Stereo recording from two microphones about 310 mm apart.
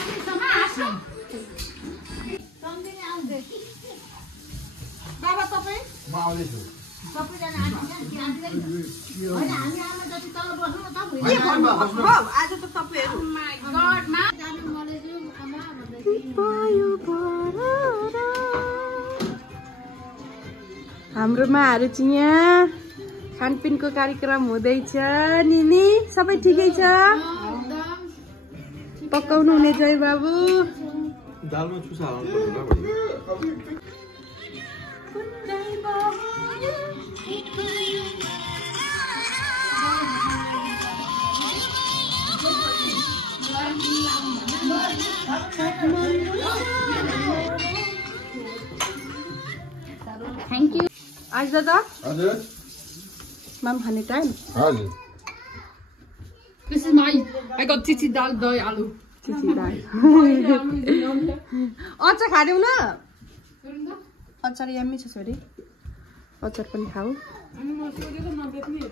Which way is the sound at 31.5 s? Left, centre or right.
Centre.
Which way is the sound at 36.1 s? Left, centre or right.
Left.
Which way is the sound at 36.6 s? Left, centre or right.
Centre.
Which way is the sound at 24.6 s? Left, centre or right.
Centre.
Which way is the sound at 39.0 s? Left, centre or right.
Left.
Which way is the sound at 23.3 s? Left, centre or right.
Centre.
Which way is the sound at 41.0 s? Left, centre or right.
Centre.